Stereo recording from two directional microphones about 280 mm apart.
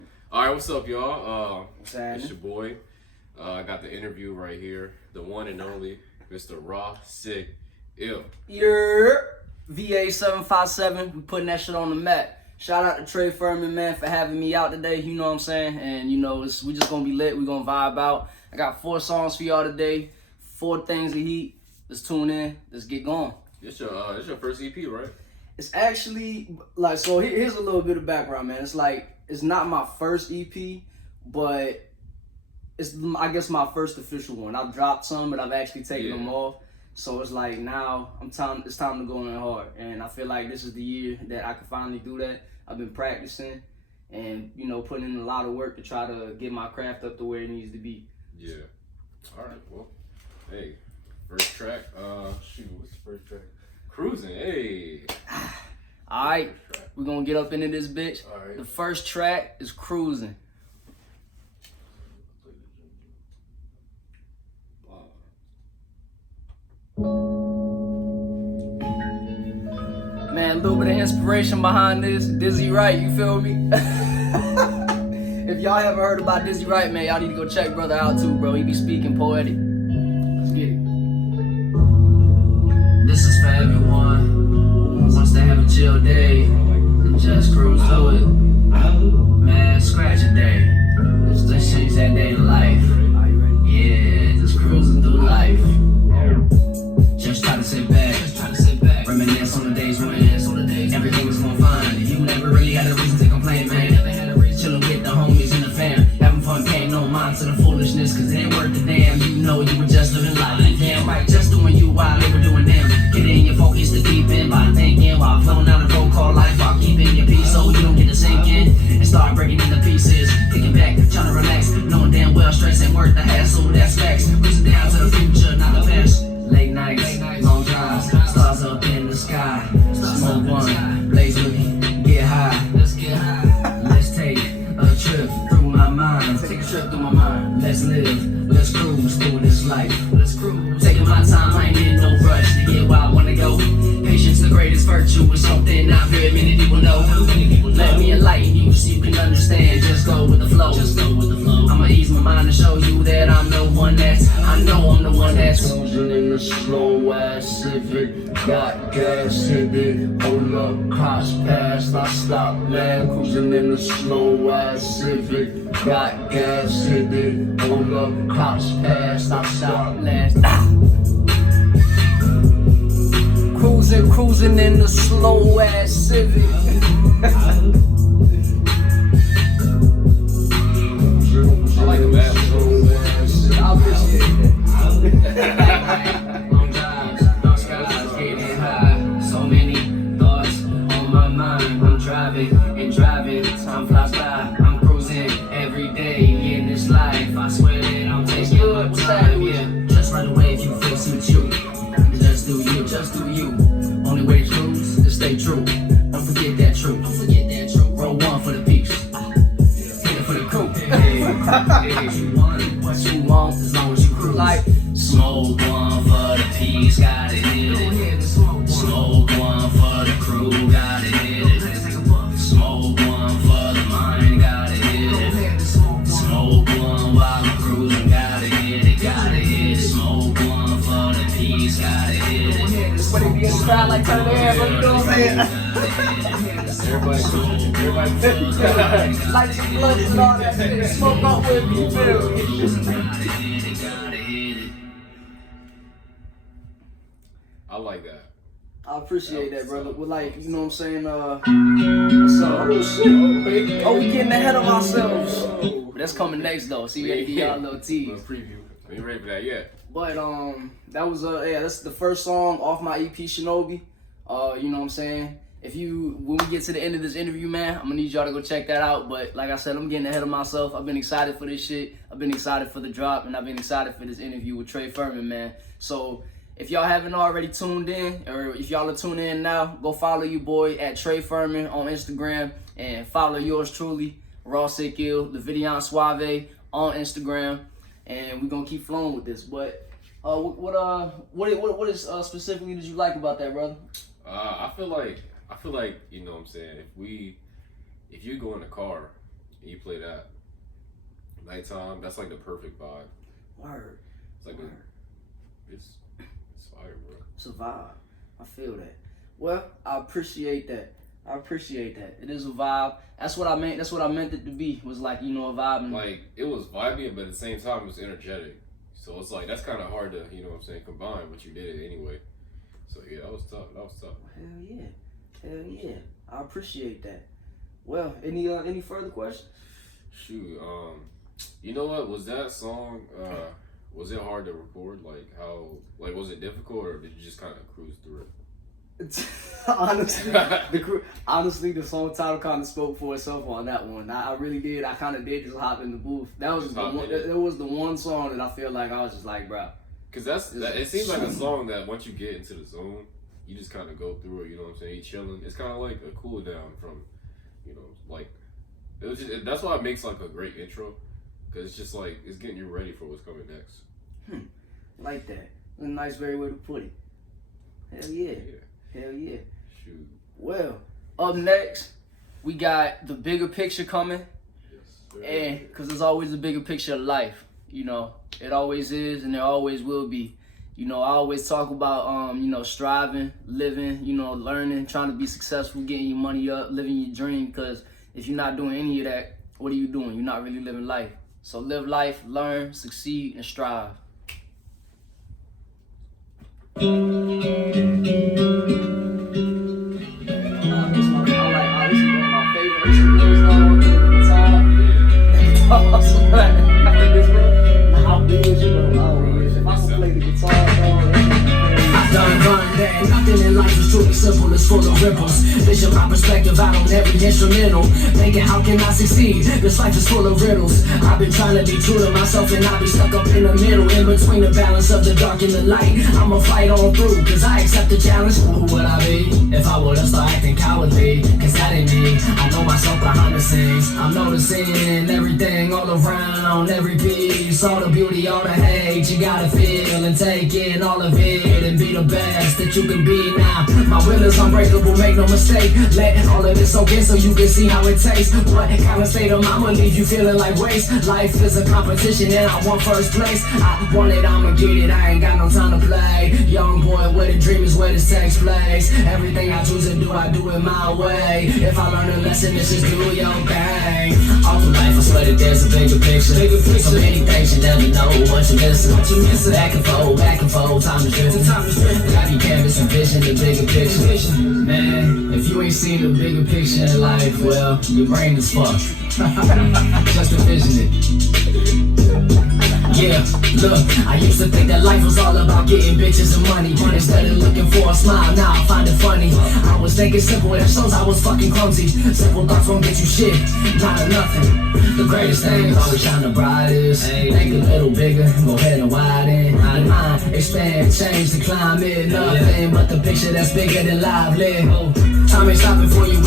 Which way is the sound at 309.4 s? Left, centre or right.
Centre.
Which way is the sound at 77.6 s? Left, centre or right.
Centre.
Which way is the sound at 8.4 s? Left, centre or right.
Centre.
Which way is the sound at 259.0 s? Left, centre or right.
Centre.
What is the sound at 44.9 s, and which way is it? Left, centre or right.
Speech, centre.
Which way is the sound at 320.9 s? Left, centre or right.
Centre.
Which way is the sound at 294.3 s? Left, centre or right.
Centre.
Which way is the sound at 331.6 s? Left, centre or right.
Centre.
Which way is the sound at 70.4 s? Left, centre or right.
Centre.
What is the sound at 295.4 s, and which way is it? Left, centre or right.
Speech, centre.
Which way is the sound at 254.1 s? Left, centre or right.
Centre.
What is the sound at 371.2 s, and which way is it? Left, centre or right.
Speech, centre.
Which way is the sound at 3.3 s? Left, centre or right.
Centre.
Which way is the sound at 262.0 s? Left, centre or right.
Centre.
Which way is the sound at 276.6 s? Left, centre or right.
Centre.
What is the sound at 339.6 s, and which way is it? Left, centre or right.
Speech, centre.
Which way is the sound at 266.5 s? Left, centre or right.
Centre.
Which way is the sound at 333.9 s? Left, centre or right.
Centre.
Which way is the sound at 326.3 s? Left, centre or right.
Centre.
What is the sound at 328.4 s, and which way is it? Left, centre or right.
Speech, centre.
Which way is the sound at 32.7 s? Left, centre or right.
Centre.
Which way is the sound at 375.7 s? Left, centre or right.
Centre.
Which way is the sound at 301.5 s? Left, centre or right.
Centre.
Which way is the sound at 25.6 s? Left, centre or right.
Centre.